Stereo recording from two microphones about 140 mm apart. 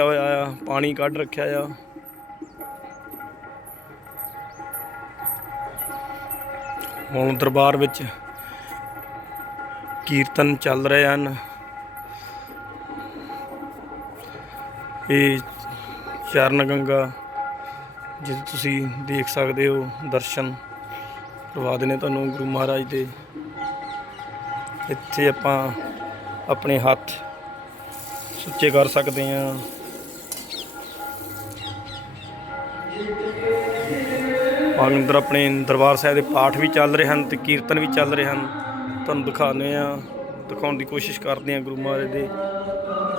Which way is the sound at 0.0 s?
5° right (ahead or behind).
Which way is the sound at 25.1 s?
20° right (ahead or behind).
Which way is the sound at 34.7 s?
25° right (ahead or behind).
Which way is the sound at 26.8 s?
45° right (ahead or behind).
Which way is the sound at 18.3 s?
25° right (ahead or behind).